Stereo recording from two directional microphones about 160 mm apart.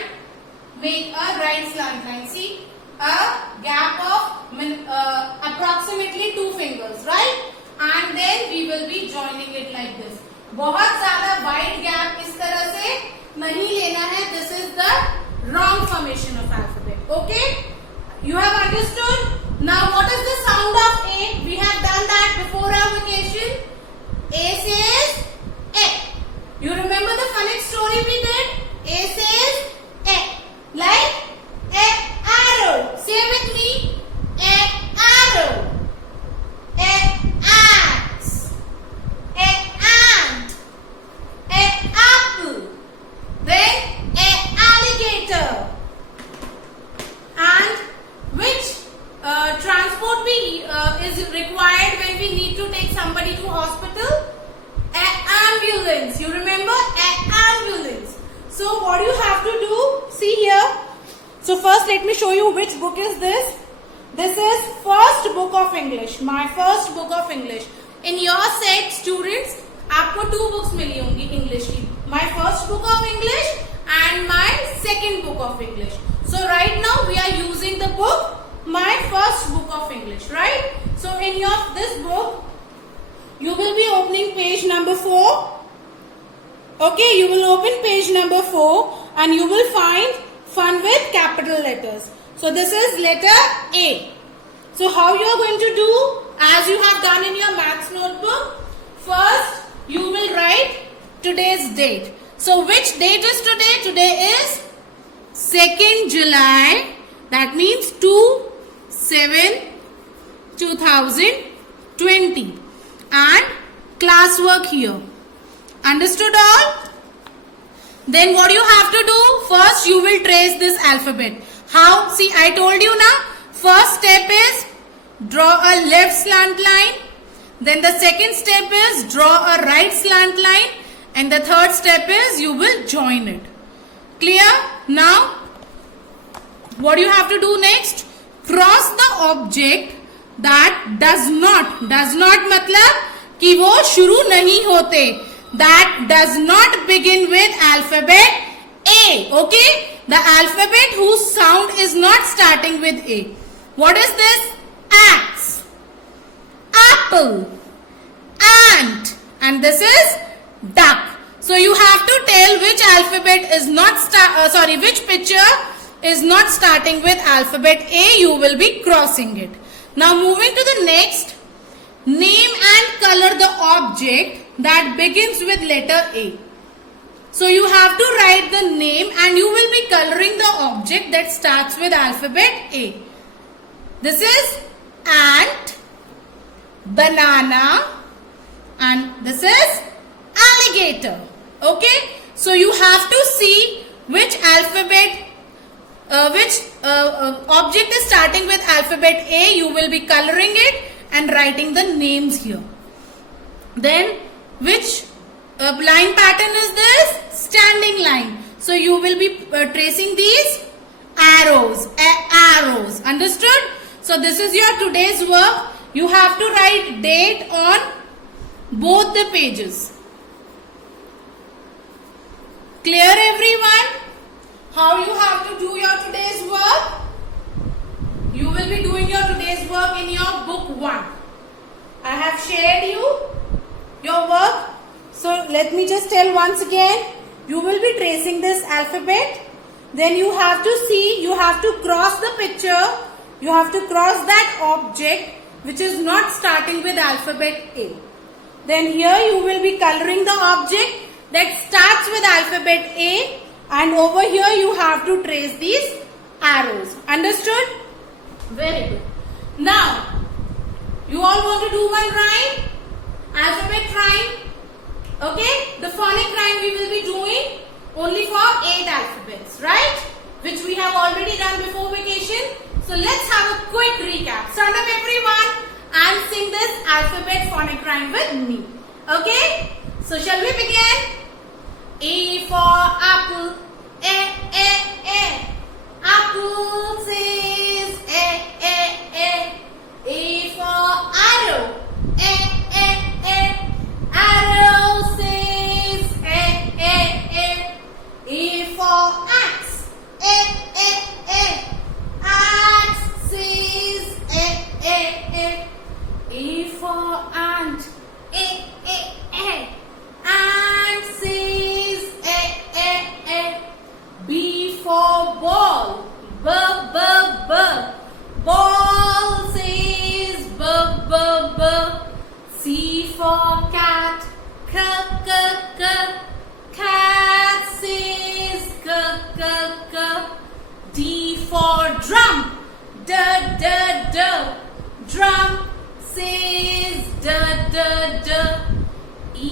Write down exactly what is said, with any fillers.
make a right slant line. See, a gap of uh, approximately two fingers, right? And then we will be joining it like this. बहुत ज़्यादा wide gap इस तरह से नहीं लेना है. This is the wrong formation of alphabet. Okay? You have understood? Now what is the sound of A? We have done that before our vacation. A says A. You remember the phonics story we did? A says A. Like a arrow. Say with me. A arrow. A axe. A ant. A apple. Then a alligator. And which uh, transport we uh, is required when we need to take somebody to hospital? A ambulance. You remember? A ambulance. So what you have to do, see here. So first let me show you which book is this. This is first book of English. My first book of English. In your set, students, आपको two books मिली होंगी English की. My first book of English and my second book of English. So right now we are using the book, my first book of English, right? So in your this book, you will be opening page number four. Okay, you will open page number four and you will find fun with capital letters. So this is letter A. So how you are going to do, as you have done in your maths notebook, first you will write today's date. So which date is today? Today is second July. That means two seven two thousand twenty. And classwork here. Understood all? Then what you have to do? First you will trace this alphabet. How? See, I told you now. First step is draw a left slant line. Then the second step is draw a right slant line. And the third step is you will join it. Clear? Now, what you have to do next? Cross the object that does not, does not मतलब कि वो शुरू नहीं होते. That does not begin with alphabet A. Okay? The alphabet whose sound is not starting with A. What is this? Axe, apple, ant, and this is duck. So you have to tell which alphabet is not start. Uh, sorry, which picture is not starting with alphabet A. You will be crossing it. Now moving to the next. Name and color the object that begins with letter A. So you have to write the name and you will be coloring the object that starts with alphabet A. This is ant, banana, and this is alligator. Okay, so you have to see which alphabet, uh, which uh, uh, object is starting with alphabet A. You will be coloring it and writing the names here. Then which uh, line pattern is this? Standing line. So you will be uh, tracing these arrows, uh, arrows. Understood? So this is your today's work. You have to write date on both the pages. Clear everyone? How you have to do your today's work? You will be doing your today's work in your book one. I have shared you your work. So let me just tell once again. You will be tracing this alphabet. Then you have to see, you have to cross the picture. You have to cross that object which is not starting with alphabet A. Then here you will be coloring the object that starts with alphabet A, and over here you have to trace these arrows. Understood? Very good. Now, you all want to do one rhyme? Alphabet rhyme. Okay? The phonic rhyme we will be doing only for eight alphabets, right? Which we have already done before vacation. So let's have a quick recap. Stand up everyone and sing this alphabet phonic rhyme with me. Okay? So shall we begin? A for apple, A, A, A. Apple says A, A, A. A for arrow, A, A, A. Arrow says A, A, A. A for axe, A, A, A. Axe says A, A, A. A for ant, A, A, A. Ant says A, A, A. B for ball, B, B, B. Ball says B, B, B. C for cat, K, K, K. Cat says K, K, K. D for drum, D, D, D. Drum says D, D, D.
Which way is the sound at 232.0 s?
10° right (ahead or behind).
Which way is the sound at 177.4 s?
70° right (ahead or behind).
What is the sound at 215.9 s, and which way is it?
A woman's voice, 65° right (ahead or behind).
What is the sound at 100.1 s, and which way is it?
A woman's voice, 40° right (ahead or behind).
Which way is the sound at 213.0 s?
70° right (ahead or behind).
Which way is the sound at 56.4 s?
15° right (ahead or behind).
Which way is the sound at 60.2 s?
Centre (ahead or behind).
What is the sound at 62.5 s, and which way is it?
A woman's voice, 10° right (ahead or behind).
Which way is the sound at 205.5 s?
90° right.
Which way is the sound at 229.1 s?
Centre (ahead or behind).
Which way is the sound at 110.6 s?
65° right (ahead or behind).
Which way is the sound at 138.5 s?
75° right (ahead or behind).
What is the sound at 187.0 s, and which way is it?
A woman's voice, 75° right (ahead or behind).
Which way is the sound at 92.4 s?
35° right (ahead or behind).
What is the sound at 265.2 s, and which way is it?
A woman's voice, 10° right (ahead or behind).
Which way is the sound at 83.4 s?
25° right (ahead or behind).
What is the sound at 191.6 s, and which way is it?
A woman's voice, 90° right.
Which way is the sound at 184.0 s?
80° right.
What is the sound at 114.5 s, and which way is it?
A woman's voice, 85° right.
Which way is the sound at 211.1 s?
80° right.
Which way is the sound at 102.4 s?
90° right.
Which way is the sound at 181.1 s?
70° right (ahead or behind).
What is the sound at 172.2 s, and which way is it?
A child's voice, 90° right.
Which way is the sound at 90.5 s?
35° right (ahead or behind).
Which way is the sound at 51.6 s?
5° right (ahead or behind).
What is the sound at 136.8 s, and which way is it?
A woman's voice, 90° right.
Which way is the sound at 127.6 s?
90° right.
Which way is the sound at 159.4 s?
80° right.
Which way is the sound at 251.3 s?
10° right (ahead or behind).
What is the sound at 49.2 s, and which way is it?
Female singing, 10° right (ahead or behind).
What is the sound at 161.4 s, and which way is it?
A woman's voice, 80° right.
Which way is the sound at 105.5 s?
85° right.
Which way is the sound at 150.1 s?
60° right (ahead or behind).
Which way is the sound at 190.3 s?
80° right.